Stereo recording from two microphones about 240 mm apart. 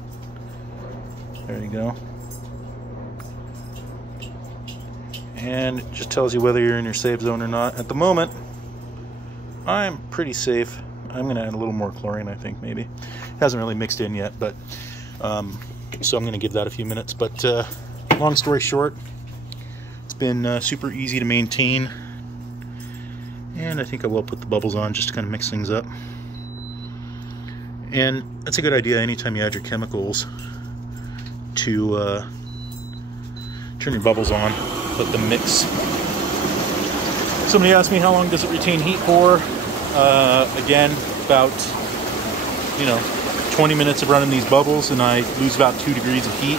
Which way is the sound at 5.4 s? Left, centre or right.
Centre.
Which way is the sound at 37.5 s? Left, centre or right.
Right.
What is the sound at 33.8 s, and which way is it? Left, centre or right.
Speech, centre.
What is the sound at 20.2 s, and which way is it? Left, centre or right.
Speech, centre.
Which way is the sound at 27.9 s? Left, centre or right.
Centre.